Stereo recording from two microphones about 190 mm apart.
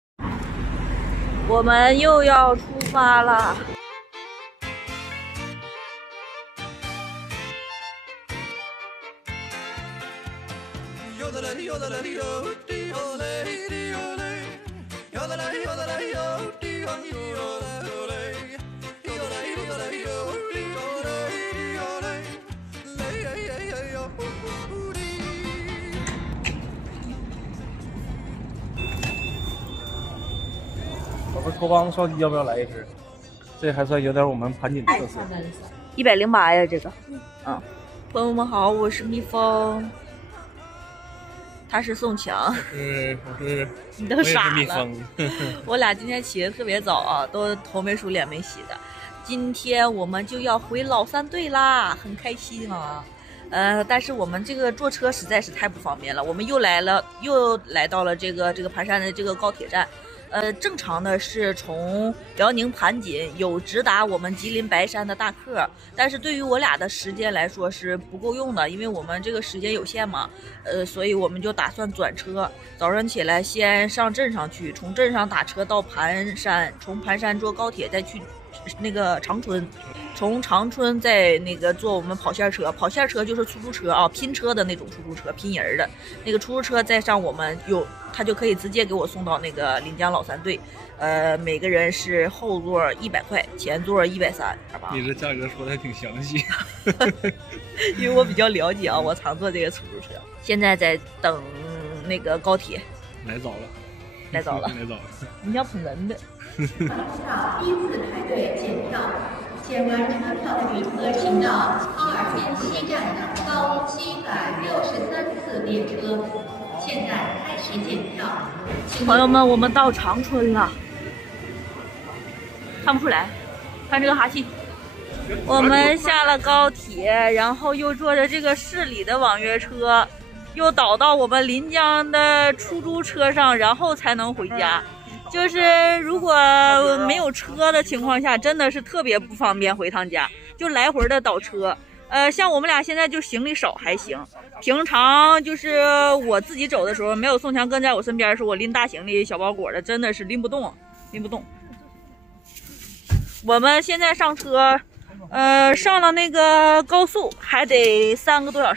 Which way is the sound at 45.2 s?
20° left (ahead or behind).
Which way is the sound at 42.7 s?
20° left (ahead or behind).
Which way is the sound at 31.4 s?
15° left (ahead or behind).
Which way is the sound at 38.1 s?
5° right (ahead or behind).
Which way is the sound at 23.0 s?
Centre (ahead or behind).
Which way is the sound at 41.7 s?
5° right (ahead or behind).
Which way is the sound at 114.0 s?
5° left (ahead or behind).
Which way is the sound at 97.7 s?
5° right (ahead or behind).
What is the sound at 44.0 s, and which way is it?
Speech, centre (ahead or behind).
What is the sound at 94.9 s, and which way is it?
A woman's voice, 20° left (ahead or behind).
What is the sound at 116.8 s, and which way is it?
A woman's voice, 5° left (ahead or behind).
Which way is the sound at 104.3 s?
Centre (ahead or behind).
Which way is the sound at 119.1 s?
Centre (ahead or behind).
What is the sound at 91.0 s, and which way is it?
Speech, centre (ahead or behind).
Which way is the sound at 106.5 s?
15° left (ahead or behind).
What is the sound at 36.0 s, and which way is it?
Speech, 10° left (ahead or behind).